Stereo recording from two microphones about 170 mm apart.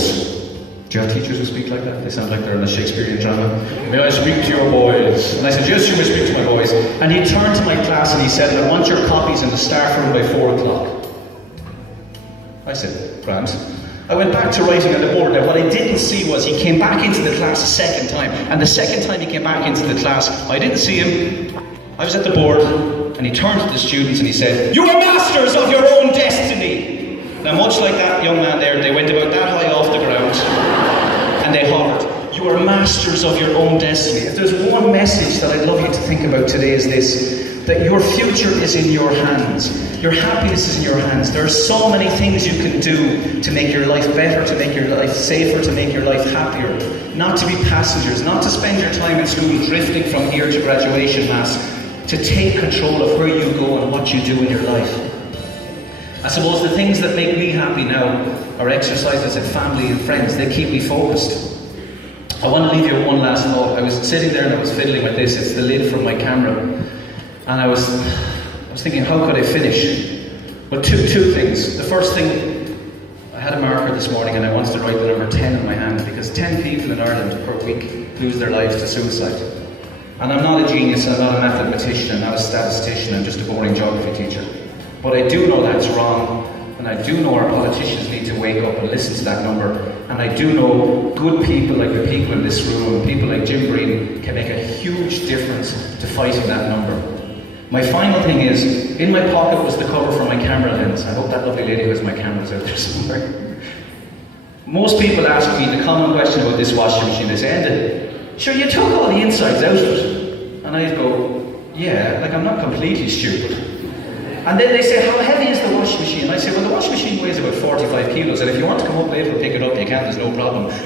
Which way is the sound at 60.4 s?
65° left (ahead or behind).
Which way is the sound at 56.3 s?
60° left (ahead or behind).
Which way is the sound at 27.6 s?
60° left (ahead or behind).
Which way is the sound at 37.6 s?
60° left (ahead or behind).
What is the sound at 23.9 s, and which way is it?
A man's voice, 70° left (ahead or behind).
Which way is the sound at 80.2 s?
60° left (ahead or behind).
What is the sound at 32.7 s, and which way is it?
A man's voice, 65° left (ahead or behind).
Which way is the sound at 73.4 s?
60° left (ahead or behind).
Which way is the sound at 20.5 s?
75° left (ahead or behind).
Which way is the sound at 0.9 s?
65° left (ahead or behind).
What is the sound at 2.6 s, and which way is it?
A man's voice, 60° left (ahead or behind).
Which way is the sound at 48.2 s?
60° left (ahead or behind).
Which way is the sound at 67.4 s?
65° left (ahead or behind).